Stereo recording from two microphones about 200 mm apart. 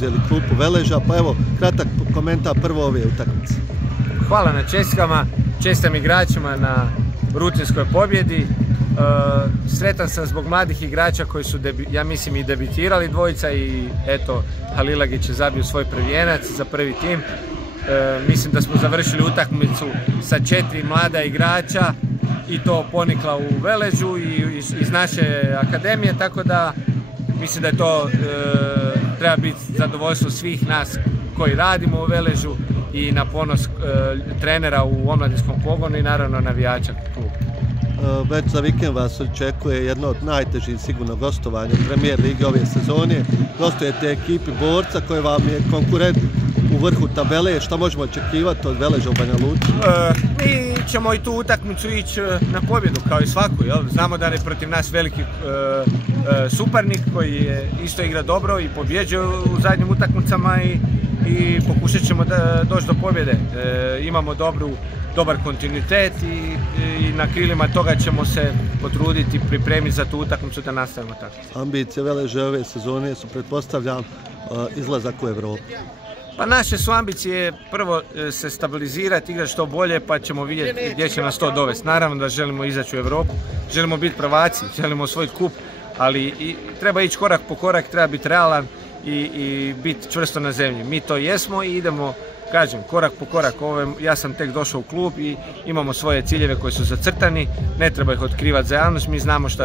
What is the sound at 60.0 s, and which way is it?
A man's voice, 10° left (ahead or behind).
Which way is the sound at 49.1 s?
35° right (ahead or behind).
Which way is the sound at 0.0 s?
Centre (ahead or behind).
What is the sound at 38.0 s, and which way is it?
Speech, centre (ahead or behind).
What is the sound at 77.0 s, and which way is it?
A man's voice, 15° left (ahead or behind).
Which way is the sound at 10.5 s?
20° left (ahead or behind).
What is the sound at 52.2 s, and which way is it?
Speech, 10° left (ahead or behind).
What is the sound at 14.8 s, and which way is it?
Speech, 15° left (ahead or behind).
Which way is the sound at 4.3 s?
15° left (ahead or behind).